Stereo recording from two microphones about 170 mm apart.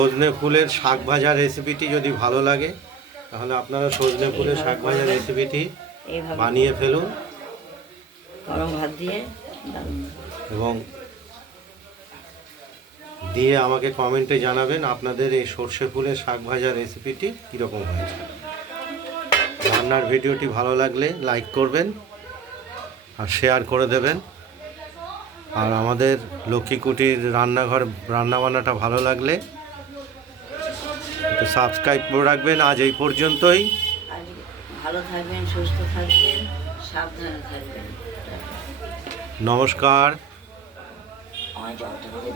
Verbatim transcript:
সজনে ফুলের শাক ভাজা রেসিপিটি যদি ভালো লাগে তাহলে আপনারা সজনে ফুলের শাক ভাজা রেসিপিটি বানিয়ে ফেলুন গরম ভাত দিয়ে এবং দিয়ে আমাকে কমেন্টে জানাবেন আপনাদের এই সর্ষে ফুলের শাক ভাজা রেসিপিটি কীরকম হয়েছে। রান্নার ভিডিওটি ভালো লাগলে লাইক করবেন আর শেয়ার করে দেবেন। আর আমাদের লক্ষ্মী কুটির রান্নাঘর রান্নাবান্নাটা ভালো লাগলে একটু সাবস্ক্রাইব করে রাখবেন। আজ এই পর্যন্তই। ভালো থাকবেন, সুস্থ থাকবেন, সাবধানে থাকবেন। নমস্কার।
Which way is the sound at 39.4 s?
15° right (ahead or behind).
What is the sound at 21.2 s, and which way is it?
A man's voice, 25° right (ahead or behind).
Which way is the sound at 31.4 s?
15° right (ahead or behind).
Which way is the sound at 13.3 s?
25° right (ahead or behind).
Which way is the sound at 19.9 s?
25° right (ahead or behind).